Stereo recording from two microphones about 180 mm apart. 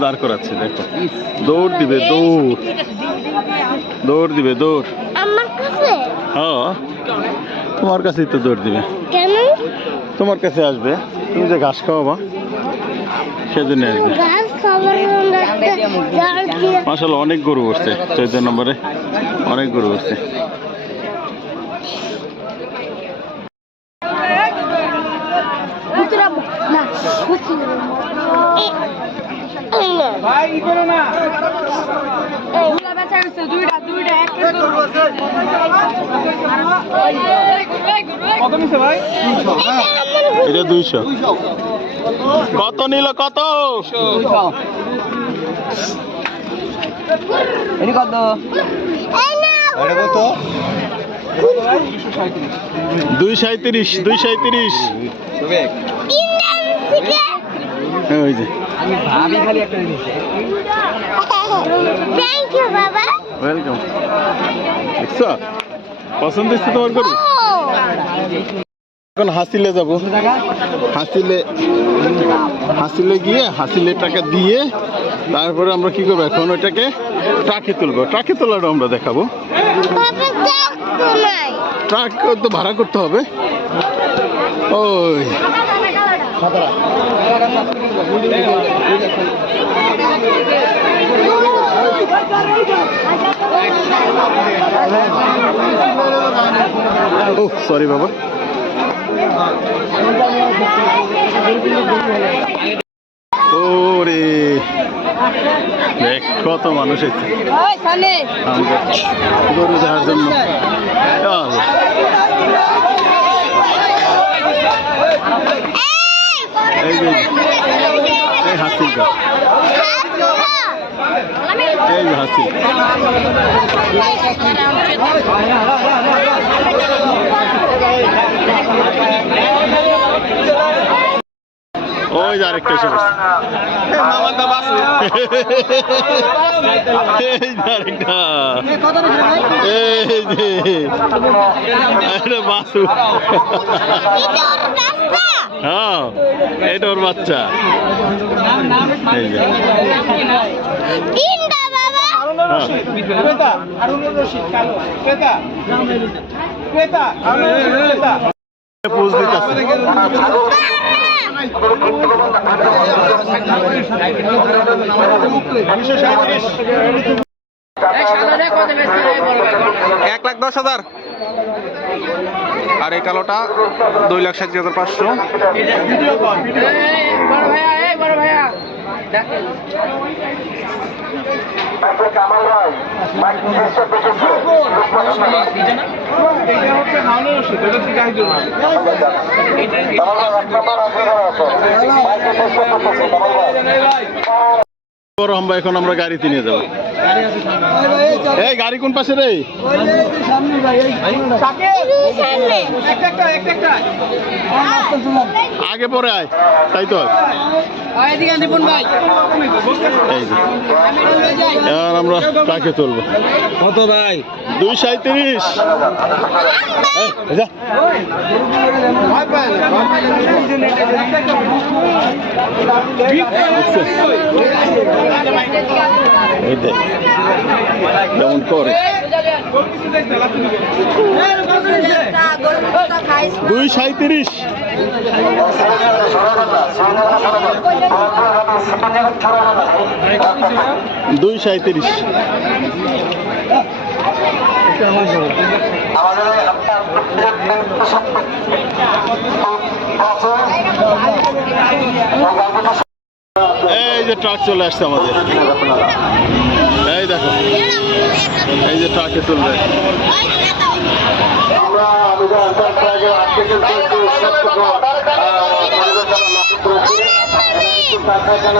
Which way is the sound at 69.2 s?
5° right (ahead or behind).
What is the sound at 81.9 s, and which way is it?
Speech, 25° right (ahead or behind).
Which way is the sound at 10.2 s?
20° right (ahead or behind).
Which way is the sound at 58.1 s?
15° right (ahead or behind).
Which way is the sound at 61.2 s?
20° right (ahead or behind).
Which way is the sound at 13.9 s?
45° right (ahead or behind).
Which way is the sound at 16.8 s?
5° left (ahead or behind).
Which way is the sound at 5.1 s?
30° right (ahead or behind).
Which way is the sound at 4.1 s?
10° left (ahead or behind).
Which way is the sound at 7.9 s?
10° left (ahead or behind).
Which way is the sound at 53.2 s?
15° right (ahead or behind).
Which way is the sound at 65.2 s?
5° left (ahead or behind).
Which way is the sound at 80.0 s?
40° right (ahead or behind).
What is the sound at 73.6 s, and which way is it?
Speech, 20° right (ahead or behind).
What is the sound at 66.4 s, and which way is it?
Speech, centre (ahead or behind).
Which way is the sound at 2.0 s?
35° left (ahead or behind).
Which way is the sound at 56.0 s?
30° right (ahead or behind).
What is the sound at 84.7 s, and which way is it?
Speech, 25° right (ahead or behind).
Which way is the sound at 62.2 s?
Centre (ahead or behind).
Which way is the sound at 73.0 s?
30° right (ahead or behind).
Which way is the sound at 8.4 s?
5° right (ahead or behind).